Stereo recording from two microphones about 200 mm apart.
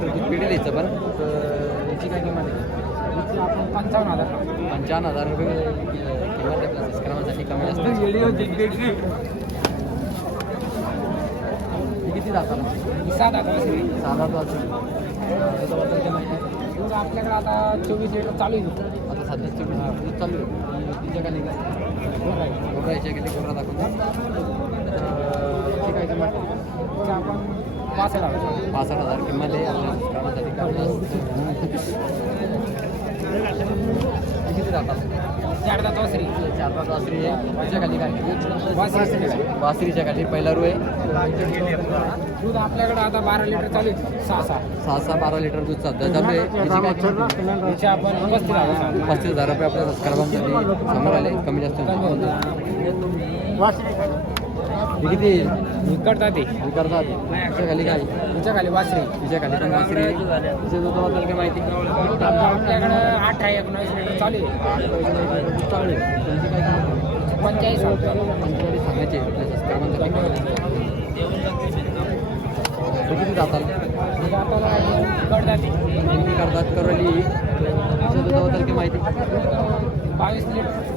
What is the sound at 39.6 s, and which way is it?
Speech, centre (ahead or behind).